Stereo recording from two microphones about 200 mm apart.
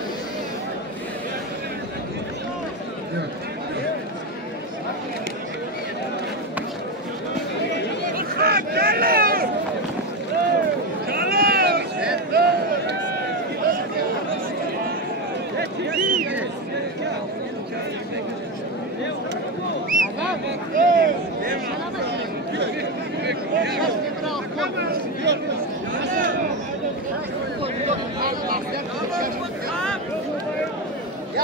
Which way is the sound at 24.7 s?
60° right (ahead or behind).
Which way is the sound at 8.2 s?
50° right (ahead or behind).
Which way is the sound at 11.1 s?
50° right (ahead or behind).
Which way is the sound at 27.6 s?
35° right (ahead or behind).